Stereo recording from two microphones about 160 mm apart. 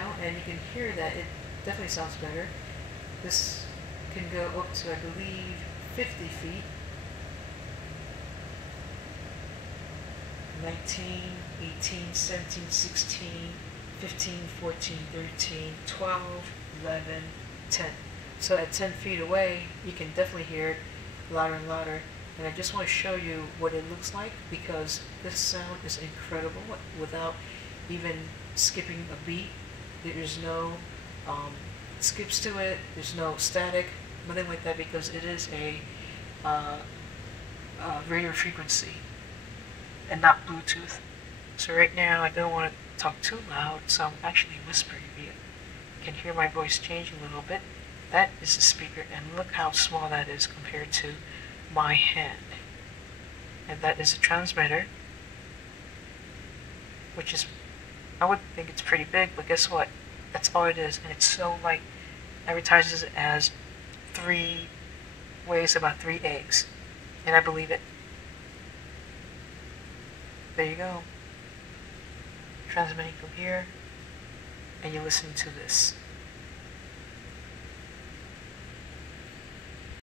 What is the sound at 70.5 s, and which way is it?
Speech, 20° right (ahead or behind).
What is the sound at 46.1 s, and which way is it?
Speech, 5° right (ahead or behind).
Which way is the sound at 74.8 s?
10° right (ahead or behind).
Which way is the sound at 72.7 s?
20° right (ahead or behind).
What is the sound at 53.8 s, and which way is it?
Speech, 10° right (ahead or behind).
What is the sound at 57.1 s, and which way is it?
Speech, 10° right (ahead or behind).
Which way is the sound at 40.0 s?
10° right (ahead or behind).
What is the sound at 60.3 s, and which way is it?
A woman's voice, 10° right (ahead or behind).